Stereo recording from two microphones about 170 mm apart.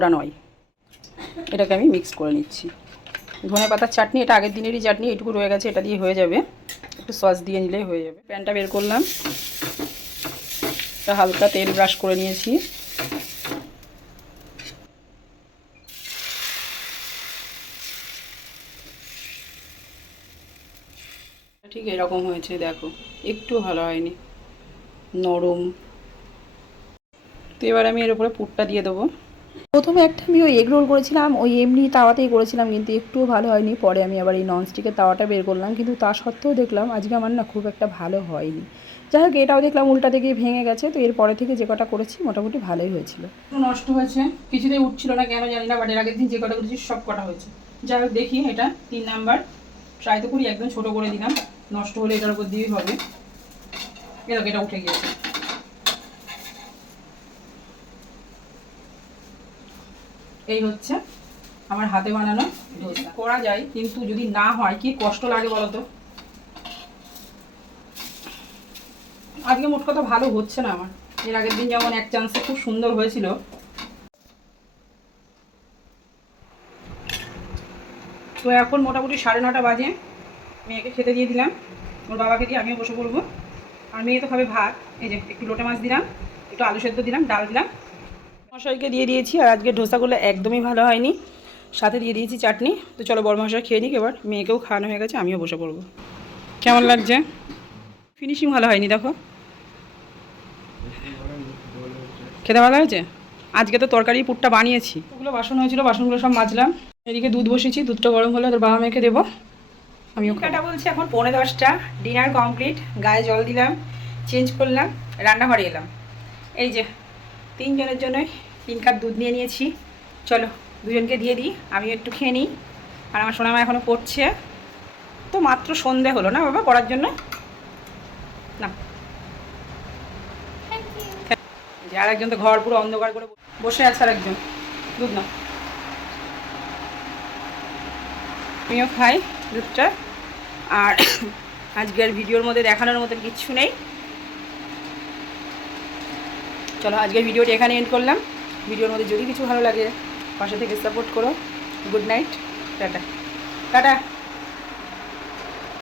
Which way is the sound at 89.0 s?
10° left (ahead or behind).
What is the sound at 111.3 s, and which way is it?
A woman's voice, centre (ahead or behind).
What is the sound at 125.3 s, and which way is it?
Speech, centre (ahead or behind).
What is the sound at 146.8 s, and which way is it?
Speech, centre (ahead or behind).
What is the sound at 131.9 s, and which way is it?
Speech, 5° left (ahead or behind).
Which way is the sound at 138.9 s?
5° left (ahead or behind).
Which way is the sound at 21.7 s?
5° left (ahead or behind).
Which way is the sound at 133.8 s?
20° left (ahead or behind).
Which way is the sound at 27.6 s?
Centre (ahead or behind).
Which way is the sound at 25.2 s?
5° left (ahead or behind).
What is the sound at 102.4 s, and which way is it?
Speech, centre (ahead or behind).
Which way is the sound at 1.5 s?
5° left (ahead or behind).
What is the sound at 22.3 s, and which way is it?
Speech, 5° left (ahead or behind).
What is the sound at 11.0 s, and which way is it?
Speech, 5° left (ahead or behind).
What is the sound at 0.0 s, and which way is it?
Speech, 10° left (ahead or behind).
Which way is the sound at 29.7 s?
20° left (ahead or behind).